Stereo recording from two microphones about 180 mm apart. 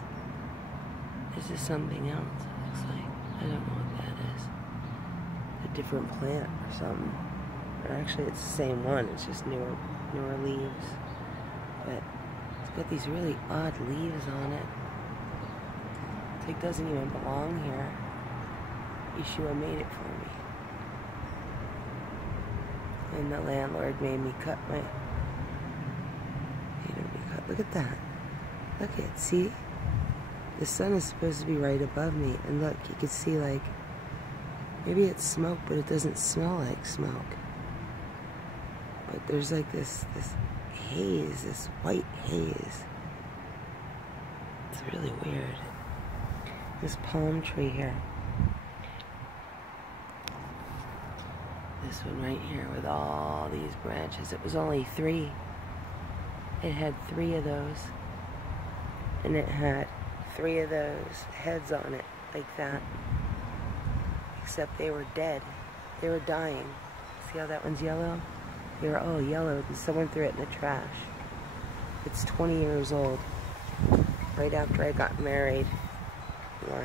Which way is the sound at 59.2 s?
10° right (ahead or behind).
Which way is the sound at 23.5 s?
10° right (ahead or behind).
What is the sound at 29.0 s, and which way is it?
Speech, 15° right (ahead or behind).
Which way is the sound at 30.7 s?
15° right (ahead or behind).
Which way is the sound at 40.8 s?
15° right (ahead or behind).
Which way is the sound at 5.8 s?
15° right (ahead or behind).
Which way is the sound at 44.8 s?
Centre (ahead or behind).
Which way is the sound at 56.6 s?
10° right (ahead or behind).